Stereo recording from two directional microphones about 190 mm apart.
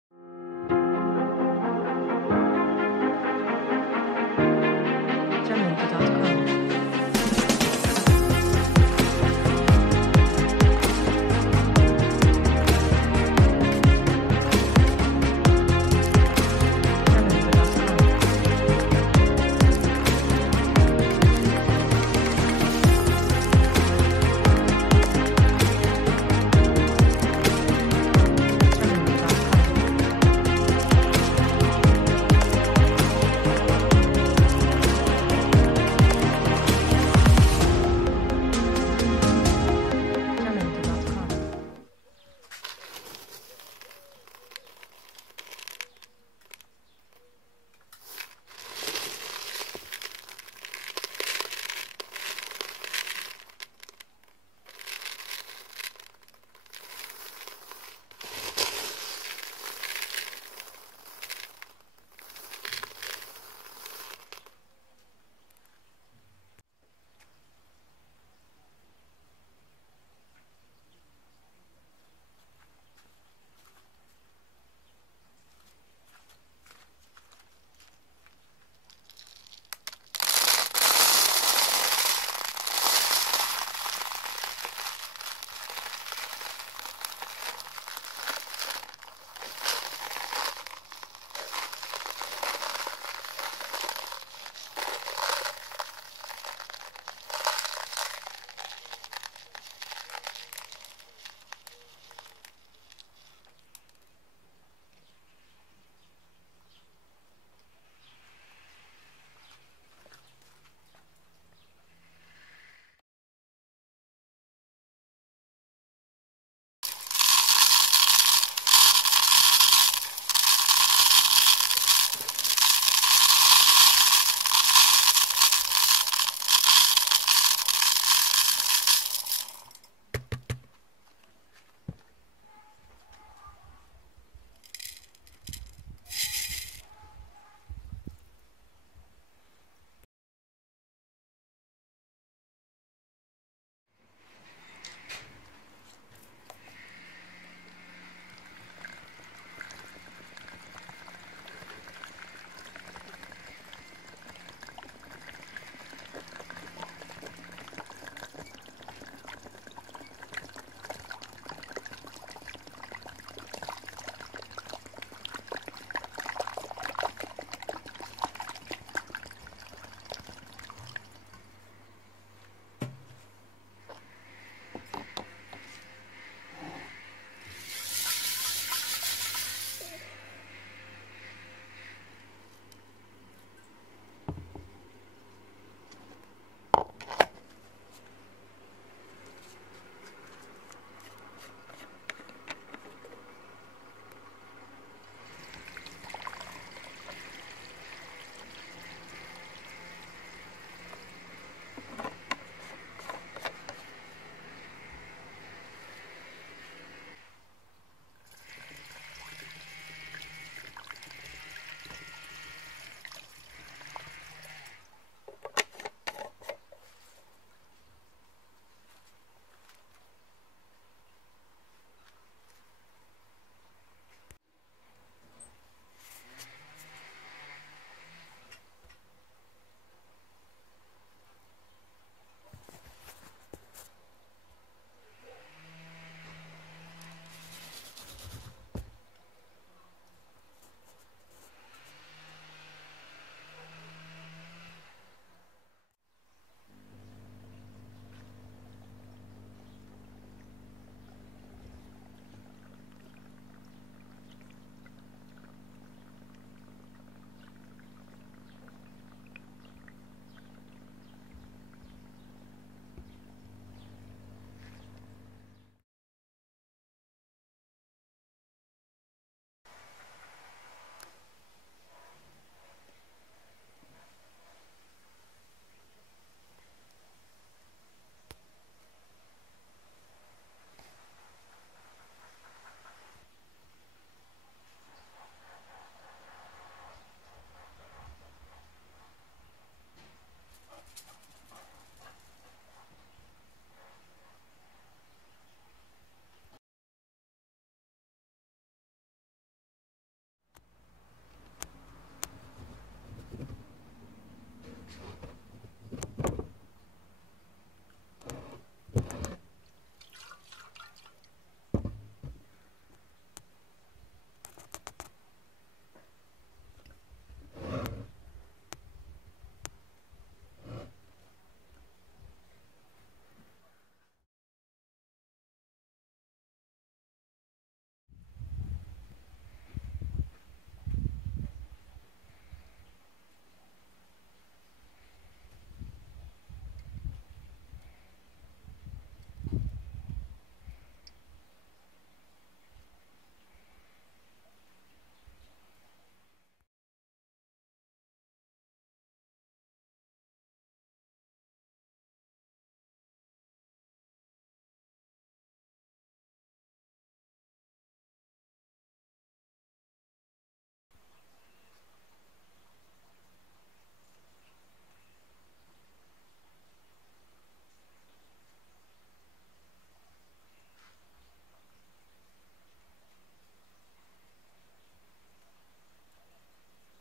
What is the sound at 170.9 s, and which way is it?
Water, 20° right (ahead or behind).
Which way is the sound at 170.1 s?
15° right (ahead or behind).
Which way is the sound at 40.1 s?
Centre (ahead or behind).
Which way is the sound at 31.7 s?
Centre (ahead or behind).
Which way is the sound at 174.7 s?
45° right (ahead or behind).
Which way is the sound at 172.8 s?
40° left (ahead or behind).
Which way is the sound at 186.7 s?
15° right (ahead or behind).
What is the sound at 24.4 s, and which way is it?
Music, centre (ahead or behind).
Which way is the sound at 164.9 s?
15° right (ahead or behind).